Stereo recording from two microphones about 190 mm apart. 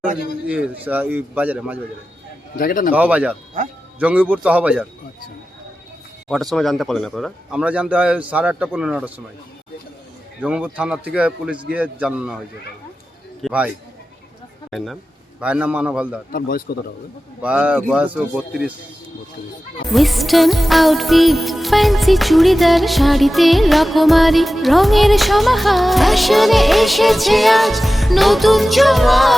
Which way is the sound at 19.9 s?
Centre (ahead or behind).